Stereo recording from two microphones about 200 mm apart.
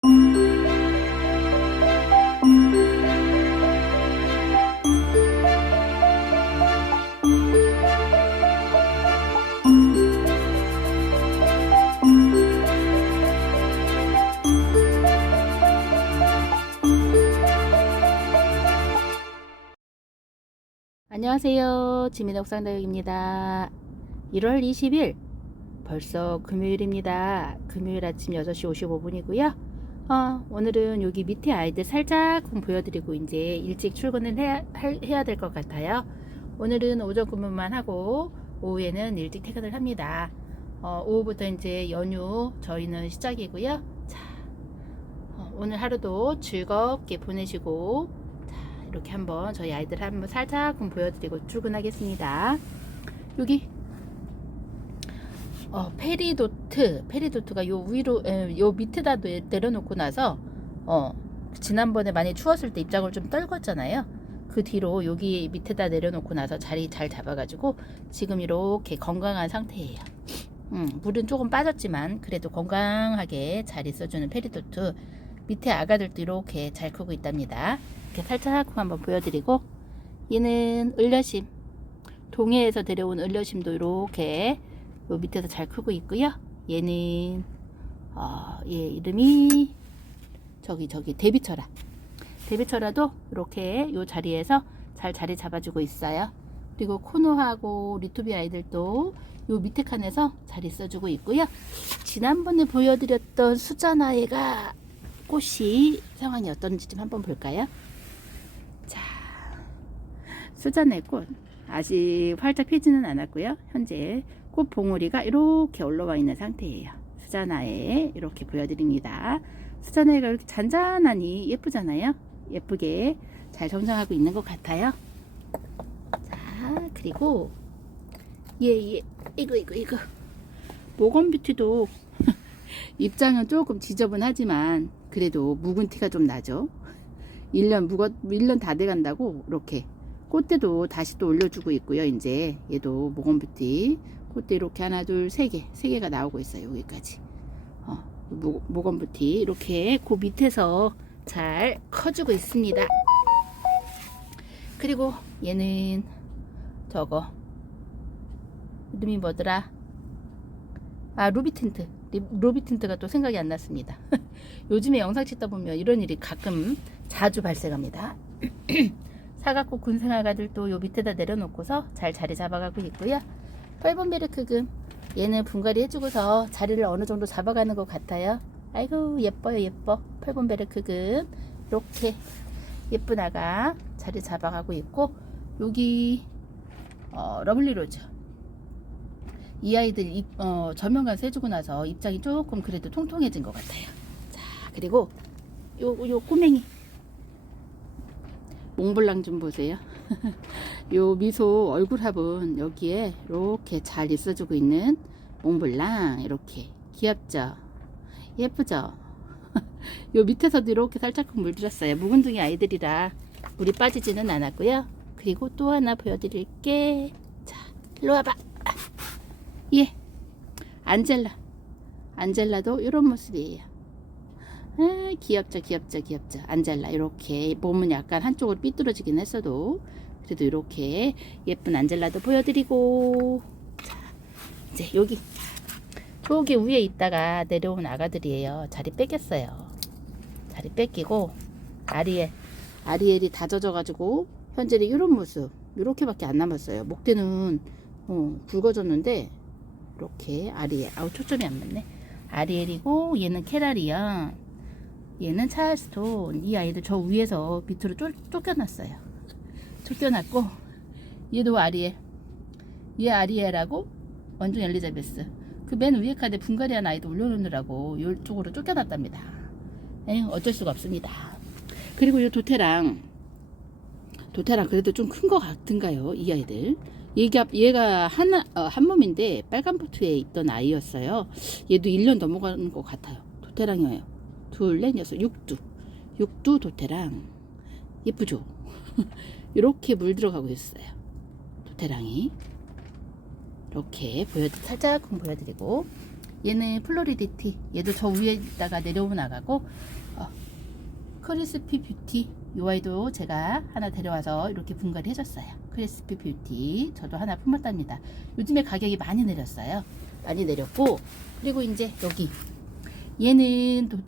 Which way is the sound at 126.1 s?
50° right (ahead or behind).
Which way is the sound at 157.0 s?
5° left (ahead or behind).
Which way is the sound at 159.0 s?
5° left (ahead or behind).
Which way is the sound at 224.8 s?
25° right (ahead or behind).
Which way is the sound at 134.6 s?
20° right (ahead or behind).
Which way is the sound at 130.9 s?
35° right (ahead or behind).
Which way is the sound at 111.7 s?
10° right (ahead or behind).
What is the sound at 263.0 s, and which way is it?
A woman's voice, 20° right (ahead or behind).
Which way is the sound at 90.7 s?
20° right (ahead or behind).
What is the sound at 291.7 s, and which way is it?
Speech, 25° right (ahead or behind).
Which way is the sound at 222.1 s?
20° right (ahead or behind).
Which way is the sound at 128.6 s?
50° right (ahead or behind).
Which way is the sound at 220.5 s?
25° right (ahead or behind).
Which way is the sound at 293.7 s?
25° right (ahead or behind).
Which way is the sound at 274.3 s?
25° right (ahead or behind).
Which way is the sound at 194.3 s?
25° right (ahead or behind).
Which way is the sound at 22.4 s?
Centre (ahead or behind).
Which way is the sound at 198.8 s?
20° right (ahead or behind).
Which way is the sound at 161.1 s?
Centre (ahead or behind).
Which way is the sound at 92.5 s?
10° right (ahead or behind).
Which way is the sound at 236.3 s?
5° right (ahead or behind).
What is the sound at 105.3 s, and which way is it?
A woman's voice, 30° right (ahead or behind).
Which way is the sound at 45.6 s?
5° right (ahead or behind).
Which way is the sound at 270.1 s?
25° right (ahead or behind).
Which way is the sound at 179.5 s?
25° right (ahead or behind).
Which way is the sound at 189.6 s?
20° right (ahead or behind).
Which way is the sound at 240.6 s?
5° right (ahead or behind).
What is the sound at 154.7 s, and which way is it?
Speech, 5° left (ahead or behind).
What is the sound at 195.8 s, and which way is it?
Speech, 25° right (ahead or behind).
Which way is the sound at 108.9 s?
25° right (ahead or behind).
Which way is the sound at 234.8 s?
25° right (ahead or behind).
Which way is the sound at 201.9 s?
20° right (ahead or behind).